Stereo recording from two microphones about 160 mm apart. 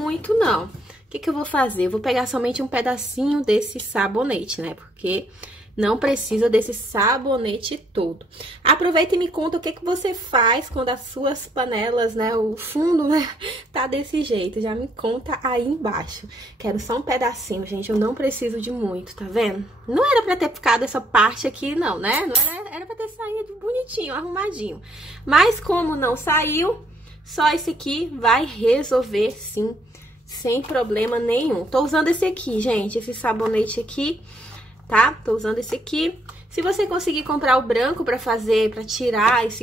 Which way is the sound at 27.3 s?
Centre (ahead or behind).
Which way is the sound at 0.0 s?
5° left (ahead or behind).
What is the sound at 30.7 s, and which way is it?
A woman's voice, 5° left (ahead or behind).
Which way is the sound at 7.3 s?
35° right (ahead or behind).